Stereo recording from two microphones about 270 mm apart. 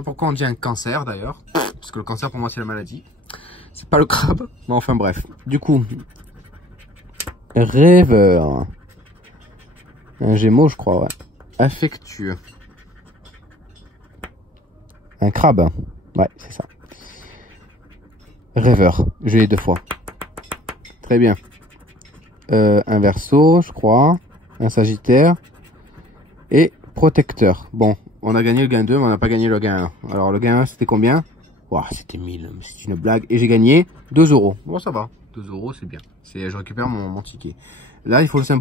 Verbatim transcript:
Pourquoi on dit un cancer d'ailleurs? Parce que le cancer pour moi c'est la maladie. C'est pas le crabe. Mais enfin bref. Du coup, rêveur. Un gémeau je crois, ouais. Affectueux. Un crabe. Ouais, c'est ça. Rêveur. Je l'ai deux fois. Très bien. Euh, un Verseau, je crois. Un Sagittaire. Et protecteur. Bon, on a gagné le gain deux, mais on n'a pas gagné le gain un. Alors, le gain un, c'était combien? Wow, c'était mille. C'est une blague. Et j'ai gagné deux euros. Bon, ça va. deux euros, c'est bien. Je récupère mon, mon ticket. Là, il faut le symbole.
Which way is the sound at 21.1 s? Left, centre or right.
Right.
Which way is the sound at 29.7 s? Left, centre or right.
Right.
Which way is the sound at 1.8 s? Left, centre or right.
Centre.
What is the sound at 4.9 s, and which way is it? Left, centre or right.
Speech, right.